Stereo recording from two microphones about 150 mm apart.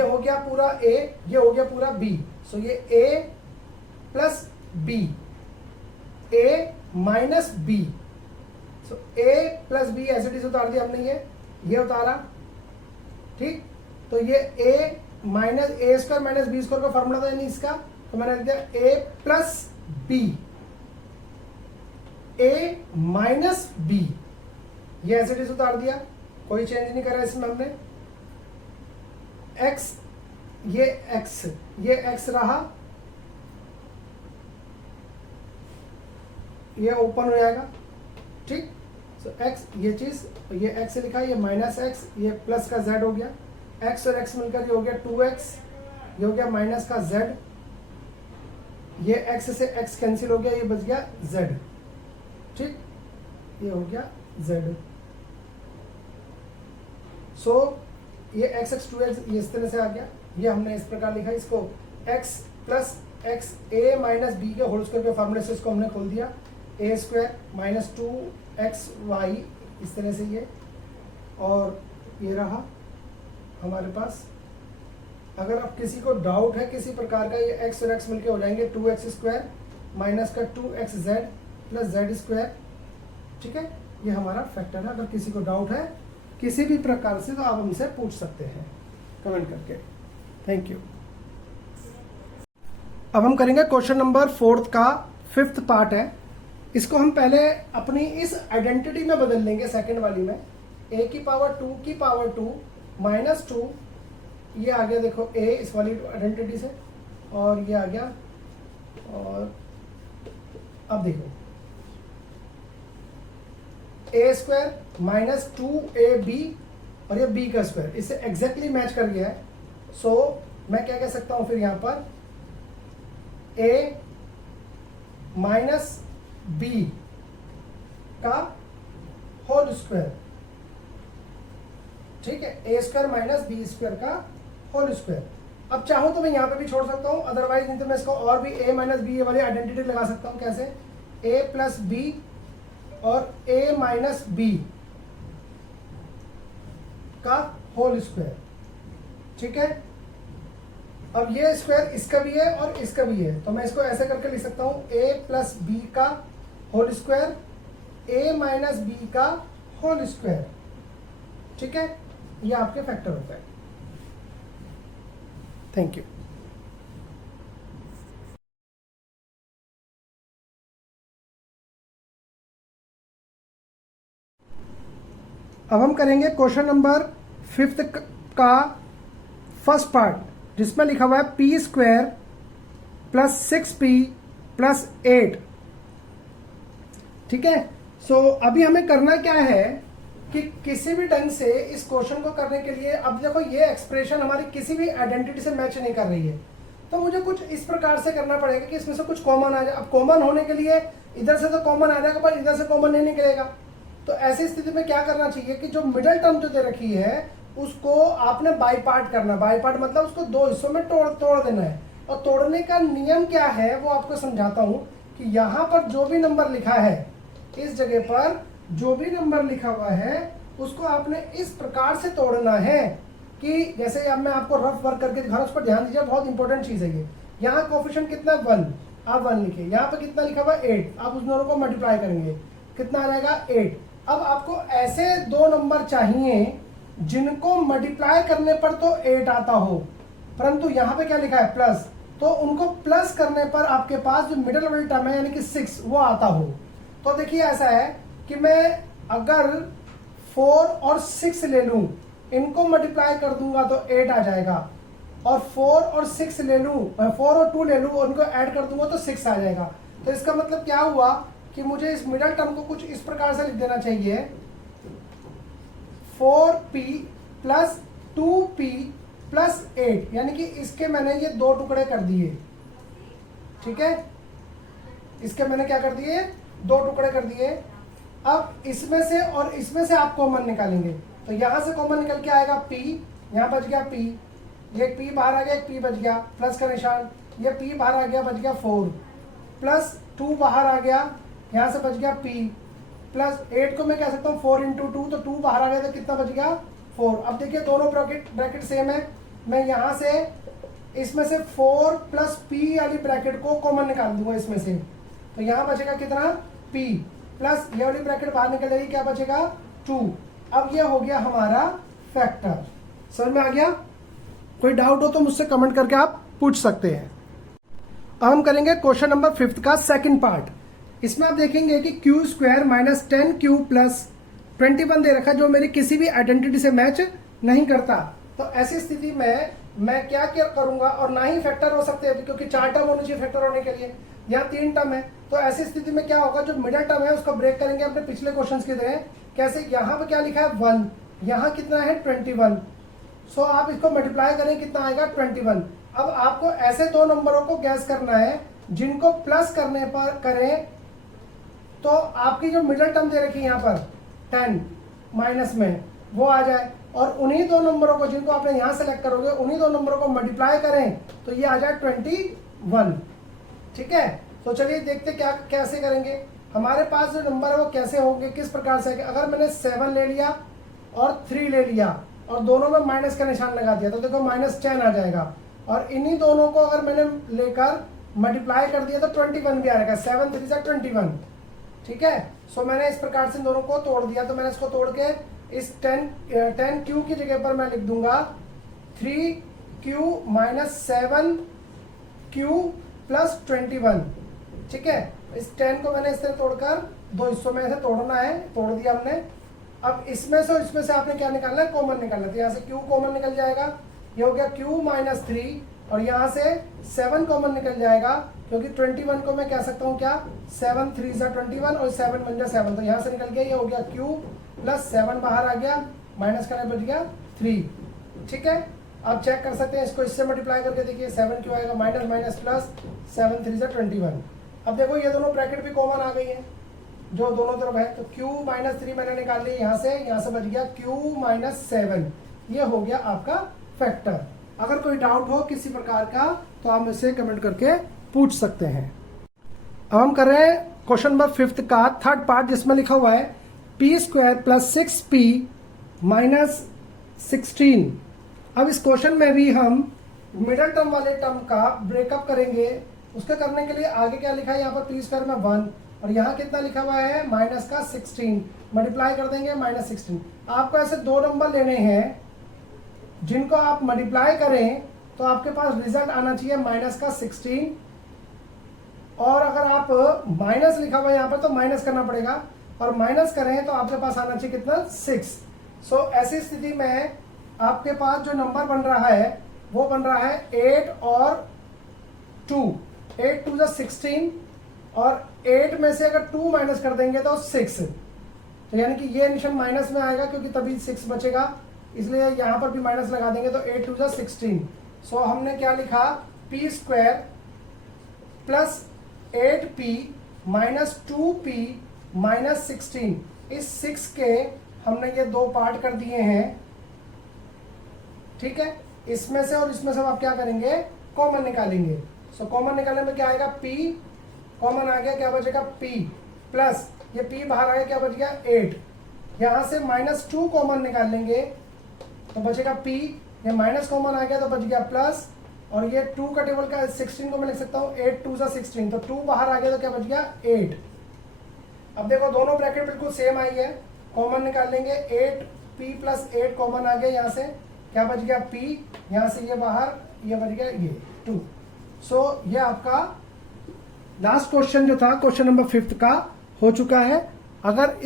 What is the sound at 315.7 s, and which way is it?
A woman's voice, 10° left (ahead or behind).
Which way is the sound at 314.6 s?
60° left (ahead or behind).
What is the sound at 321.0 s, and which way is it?
A woman's voice, 90° left.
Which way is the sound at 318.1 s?
Centre (ahead or behind).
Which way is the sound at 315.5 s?
25° left (ahead or behind).